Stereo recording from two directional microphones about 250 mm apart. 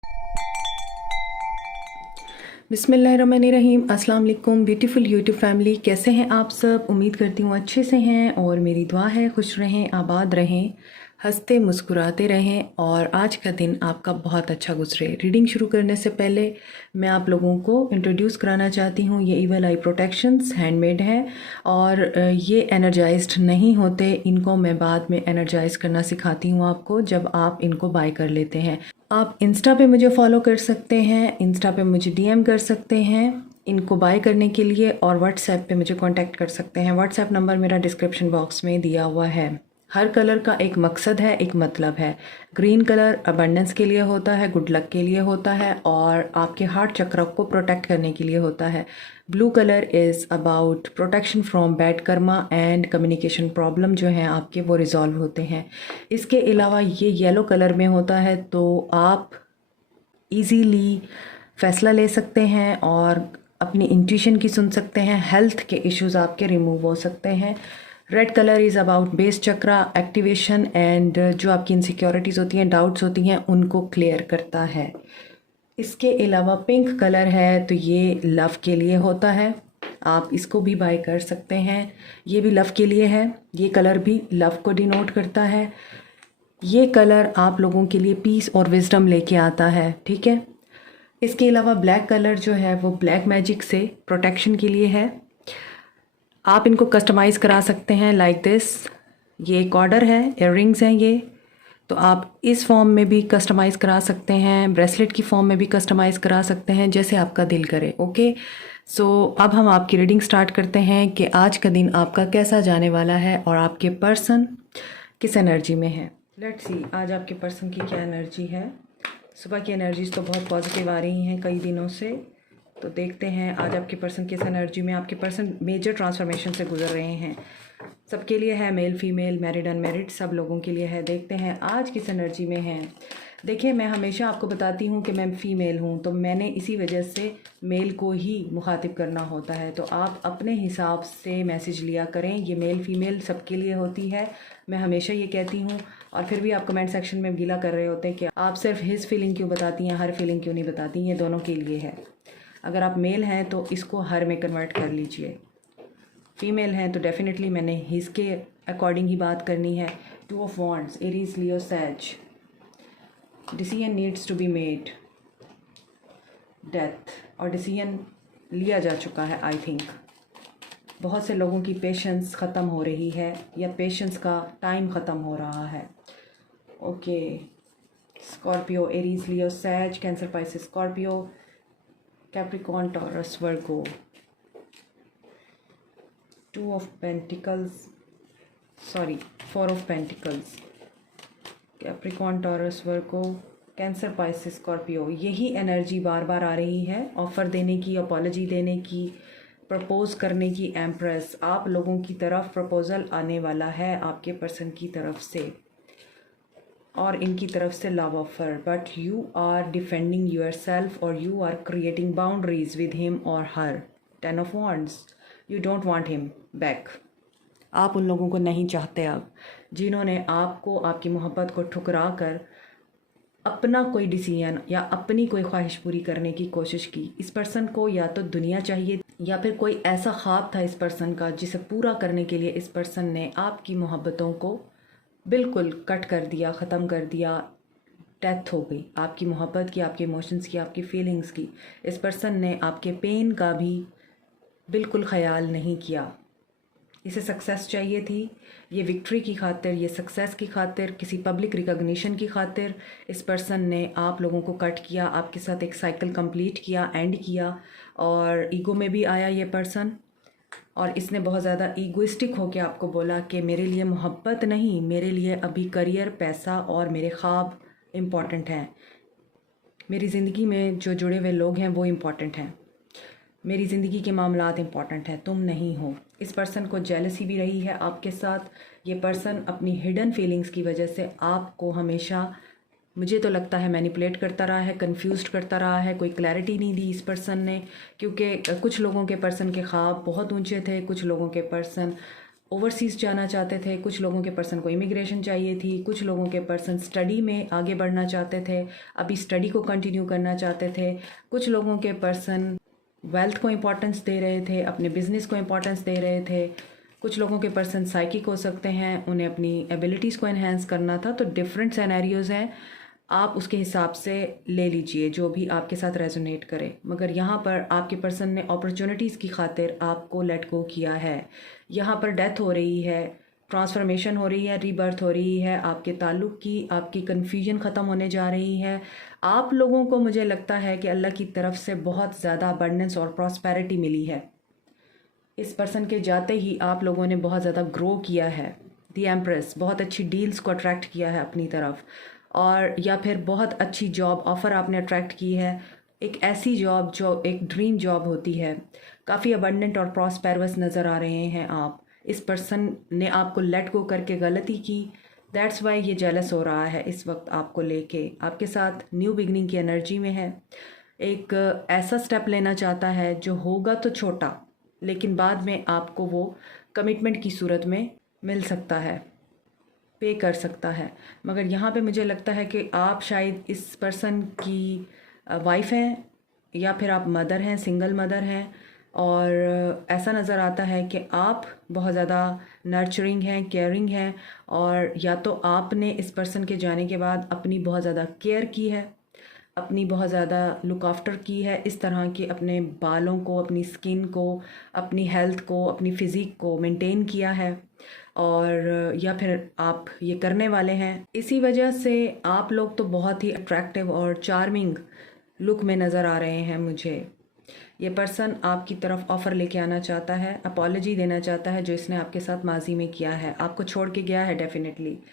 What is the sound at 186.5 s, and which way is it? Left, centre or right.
Speech, left.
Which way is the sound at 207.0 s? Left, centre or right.
Left.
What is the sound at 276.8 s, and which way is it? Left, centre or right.
Speech, left.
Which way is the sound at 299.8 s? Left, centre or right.
Left.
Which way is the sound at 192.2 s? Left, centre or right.
Left.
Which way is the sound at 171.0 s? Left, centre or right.
Left.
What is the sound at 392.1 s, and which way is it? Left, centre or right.
Speech, left.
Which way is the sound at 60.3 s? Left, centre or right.
Left.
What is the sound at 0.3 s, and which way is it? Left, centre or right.
Cowbell, centre.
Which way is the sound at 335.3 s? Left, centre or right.
Left.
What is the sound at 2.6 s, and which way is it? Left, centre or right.
Speech, left.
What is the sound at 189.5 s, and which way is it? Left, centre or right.
Speech, left.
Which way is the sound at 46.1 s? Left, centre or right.
Left.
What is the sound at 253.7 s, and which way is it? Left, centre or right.
Speech, left.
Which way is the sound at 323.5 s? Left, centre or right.
Left.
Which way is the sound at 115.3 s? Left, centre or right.
Left.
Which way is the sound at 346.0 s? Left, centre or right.
Left.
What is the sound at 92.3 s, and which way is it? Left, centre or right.
Speech, left.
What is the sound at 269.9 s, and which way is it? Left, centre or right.
Speech, left.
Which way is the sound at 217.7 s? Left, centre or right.
Left.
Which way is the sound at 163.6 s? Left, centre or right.
Left.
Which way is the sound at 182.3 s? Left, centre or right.
Left.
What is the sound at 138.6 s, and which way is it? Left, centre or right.
Speech, left.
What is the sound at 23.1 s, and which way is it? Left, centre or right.
Speech, left.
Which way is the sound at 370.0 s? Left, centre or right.
Left.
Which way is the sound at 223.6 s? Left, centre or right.
Left.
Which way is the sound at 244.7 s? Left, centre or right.
Left.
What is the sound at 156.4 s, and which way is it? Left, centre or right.
Speech, left.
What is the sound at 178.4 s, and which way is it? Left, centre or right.
Speech, left.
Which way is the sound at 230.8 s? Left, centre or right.
Left.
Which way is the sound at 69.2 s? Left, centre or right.
Left.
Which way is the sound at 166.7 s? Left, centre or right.
Left.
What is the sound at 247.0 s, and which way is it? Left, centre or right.
Speech, left.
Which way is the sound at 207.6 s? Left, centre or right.
Left.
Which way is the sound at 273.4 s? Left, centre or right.
Left.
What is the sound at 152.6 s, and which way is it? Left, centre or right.
Speech, left.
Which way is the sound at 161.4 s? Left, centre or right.
Left.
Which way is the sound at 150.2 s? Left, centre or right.
Left.